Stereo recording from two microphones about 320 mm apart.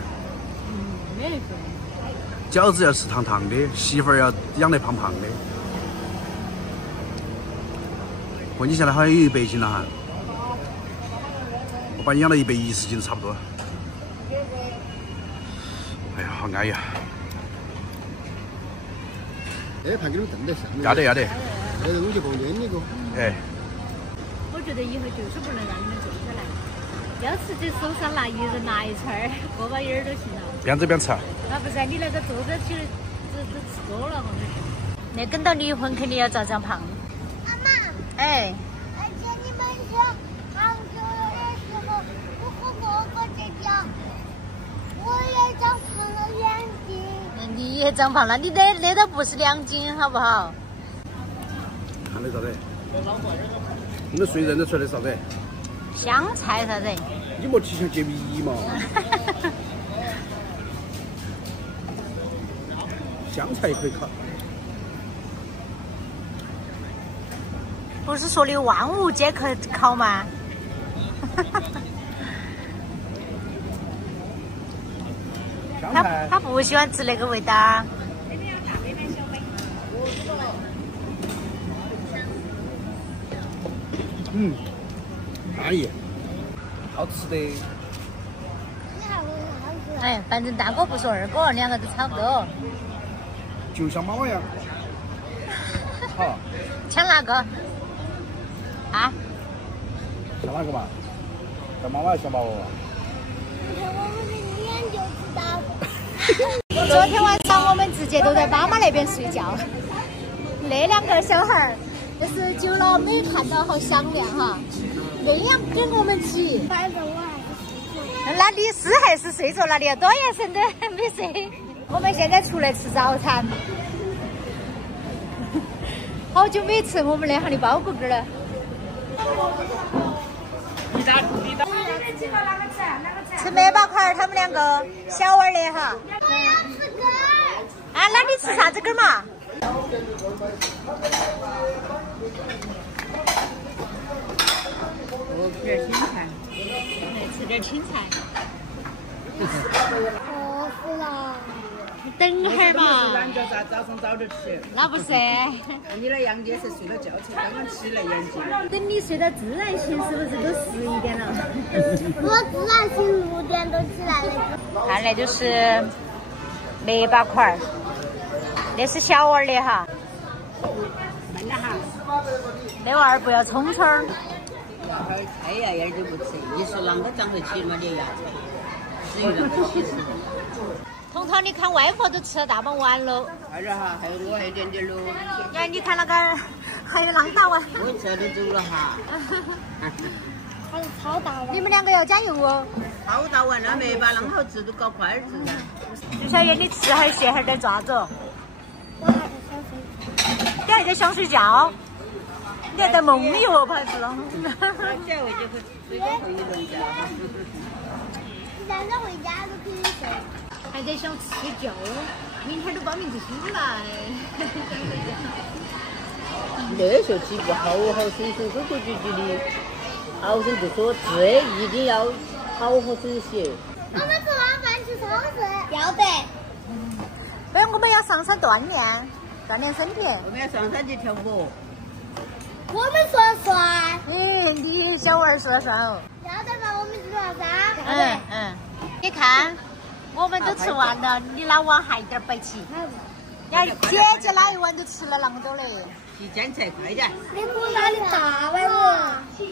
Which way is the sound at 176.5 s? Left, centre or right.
Right.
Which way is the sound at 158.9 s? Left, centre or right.
Centre.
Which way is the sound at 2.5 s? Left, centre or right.
Centre.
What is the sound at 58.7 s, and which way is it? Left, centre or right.
A woman's voice, centre.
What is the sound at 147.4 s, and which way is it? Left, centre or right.
A woman's voice, centre.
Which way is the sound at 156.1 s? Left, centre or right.
Right.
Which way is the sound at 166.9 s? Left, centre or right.
Centre.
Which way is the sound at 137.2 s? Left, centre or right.
Right.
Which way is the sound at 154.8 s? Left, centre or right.
Centre.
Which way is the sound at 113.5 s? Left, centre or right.
Centre.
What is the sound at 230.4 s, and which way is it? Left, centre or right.
A woman's voice, right.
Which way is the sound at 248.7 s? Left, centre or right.
Centre.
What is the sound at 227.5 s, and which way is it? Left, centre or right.
A woman's voice, centre.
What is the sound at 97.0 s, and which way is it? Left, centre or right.
Speech, centre.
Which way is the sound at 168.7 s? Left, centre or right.
Centre.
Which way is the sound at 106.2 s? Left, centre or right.
Centre.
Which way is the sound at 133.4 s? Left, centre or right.
Centre.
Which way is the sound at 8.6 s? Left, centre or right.
Centre.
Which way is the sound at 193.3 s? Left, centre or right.
Right.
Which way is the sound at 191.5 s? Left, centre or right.
Centre.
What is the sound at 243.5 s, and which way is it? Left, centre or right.
A woman's voice, centre.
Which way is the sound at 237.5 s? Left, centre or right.
Centre.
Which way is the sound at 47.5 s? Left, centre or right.
Centre.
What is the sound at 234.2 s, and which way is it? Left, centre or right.
A woman's voice, centre.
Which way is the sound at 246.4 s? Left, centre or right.
Right.